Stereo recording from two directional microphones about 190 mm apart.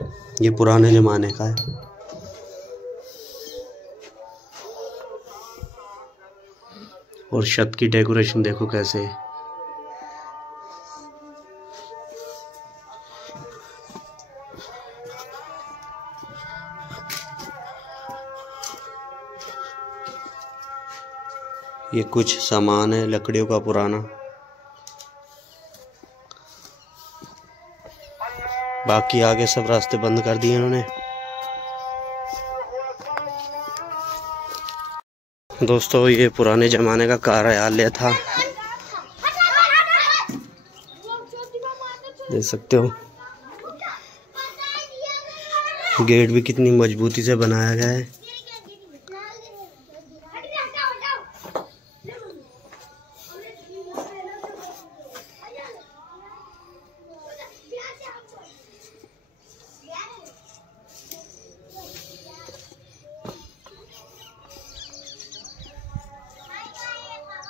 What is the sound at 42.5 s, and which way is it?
Speech, 5° left (ahead or behind).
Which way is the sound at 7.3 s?
10° right (ahead or behind).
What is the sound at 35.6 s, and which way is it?
Speech, centre (ahead or behind).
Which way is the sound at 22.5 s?
Centre (ahead or behind).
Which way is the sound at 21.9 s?
Centre (ahead or behind).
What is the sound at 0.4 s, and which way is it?
Speech, 5° right (ahead or behind).